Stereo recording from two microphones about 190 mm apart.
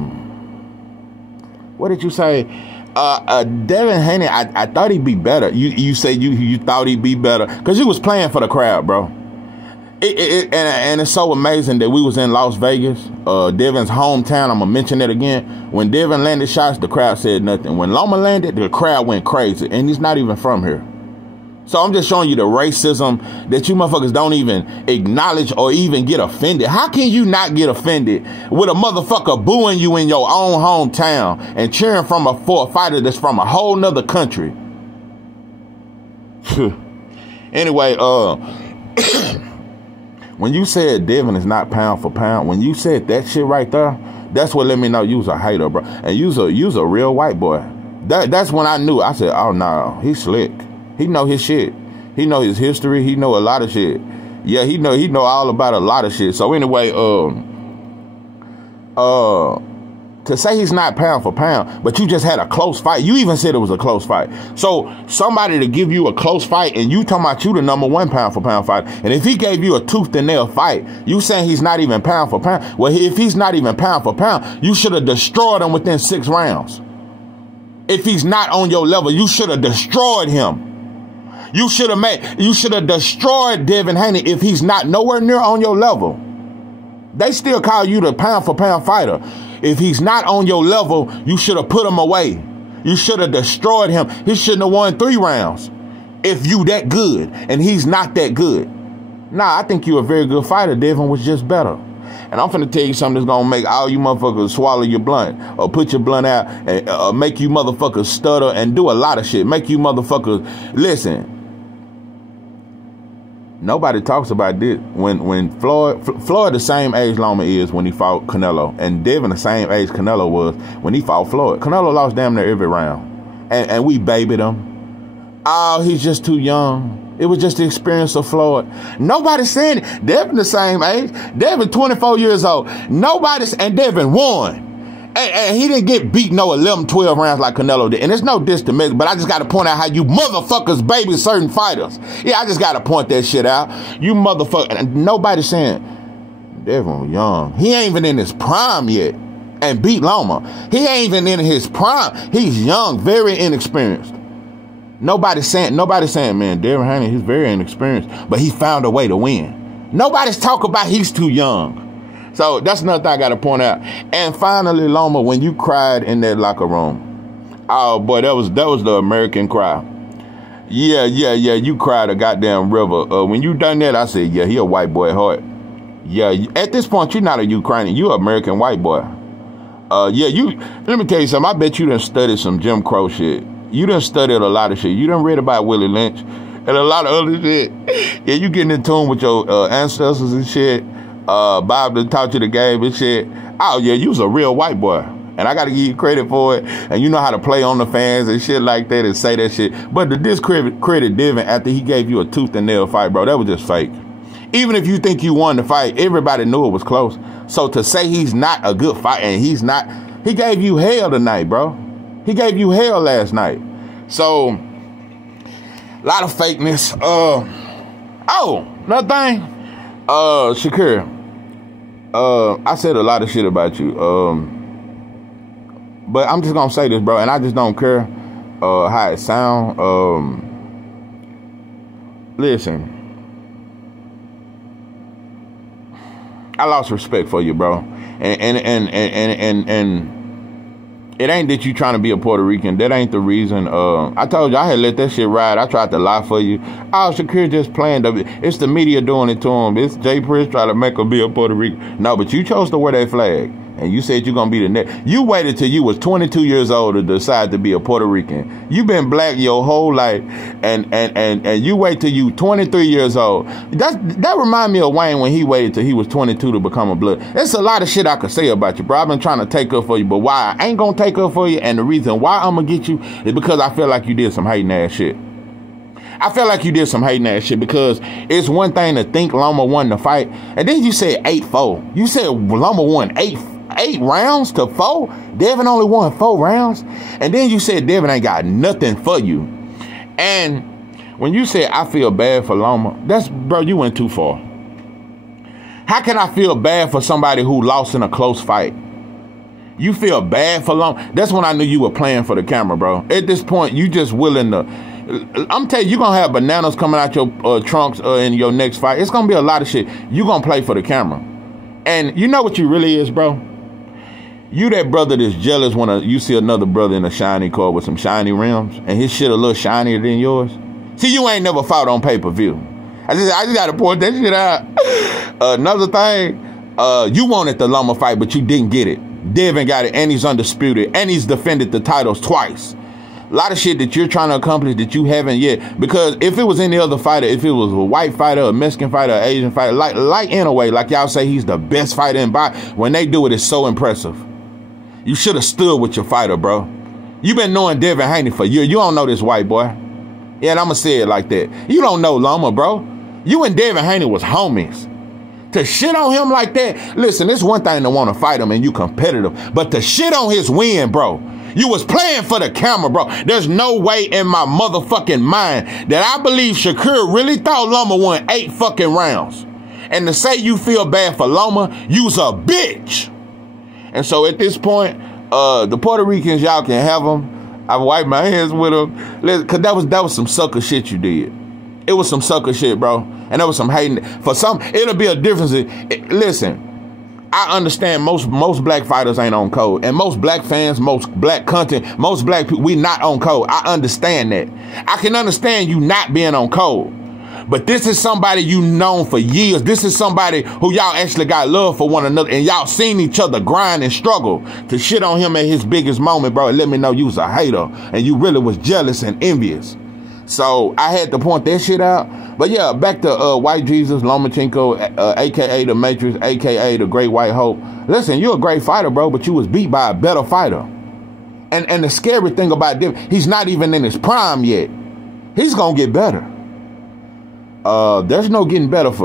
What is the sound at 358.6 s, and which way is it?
A man's voice, 5° left (ahead or behind).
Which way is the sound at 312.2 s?
5° right (ahead or behind).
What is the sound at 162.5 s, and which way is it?
Speech, 15° right (ahead or behind).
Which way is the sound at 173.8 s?
5° left (ahead or behind).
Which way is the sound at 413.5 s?
15° left (ahead or behind).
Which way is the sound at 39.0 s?
50° left (ahead or behind).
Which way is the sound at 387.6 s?
10° right (ahead or behind).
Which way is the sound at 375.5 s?
5° left (ahead or behind).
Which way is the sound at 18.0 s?
25° left (ahead or behind).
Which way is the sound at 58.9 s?
20° left (ahead or behind).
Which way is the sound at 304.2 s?
Centre (ahead or behind).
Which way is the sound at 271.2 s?
5° left (ahead or behind).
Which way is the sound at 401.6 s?
30° right (ahead or behind).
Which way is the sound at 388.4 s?
Centre (ahead or behind).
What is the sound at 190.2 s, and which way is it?
A man's voice, 35° left (ahead or behind).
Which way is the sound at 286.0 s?
10° left (ahead or behind).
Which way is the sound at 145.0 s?
10° left (ahead or behind).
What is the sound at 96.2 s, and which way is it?
Speech, 15° left (ahead or behind).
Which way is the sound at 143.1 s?
10° left (ahead or behind).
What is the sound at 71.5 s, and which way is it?
Speech, 10° left (ahead or behind).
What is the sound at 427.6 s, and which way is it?
A man's voice, 15° left (ahead or behind).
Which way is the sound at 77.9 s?
15° left (ahead or behind).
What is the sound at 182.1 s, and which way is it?
Speech, centre (ahead or behind).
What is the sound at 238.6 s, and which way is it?
Speech, 5° left (ahead or behind).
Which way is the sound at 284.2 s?
10° left (ahead or behind).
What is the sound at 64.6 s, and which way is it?
Speech, 5° right (ahead or behind).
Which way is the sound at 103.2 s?
10° left (ahead or behind).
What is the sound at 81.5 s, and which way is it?
A man's voice, 5° left (ahead or behind).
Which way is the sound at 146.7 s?
10° left (ahead or behind).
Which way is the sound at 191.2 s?
10° left (ahead or behind).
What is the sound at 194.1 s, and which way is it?
Speech, 15° right (ahead or behind).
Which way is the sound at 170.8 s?
10° left (ahead or behind).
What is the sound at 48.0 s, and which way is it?
Speech, 15° left (ahead or behind).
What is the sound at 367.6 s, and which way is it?
A man's voice, centre (ahead or behind).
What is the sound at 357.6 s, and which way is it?
Speech, 20° left (ahead or behind).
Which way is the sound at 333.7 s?
Centre (ahead or behind).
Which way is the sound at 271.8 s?
5° right (ahead or behind).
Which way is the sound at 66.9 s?
10° left (ahead or behind).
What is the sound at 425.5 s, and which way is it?
A man's voice, 15° left (ahead or behind).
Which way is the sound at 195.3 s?
10° left (ahead or behind).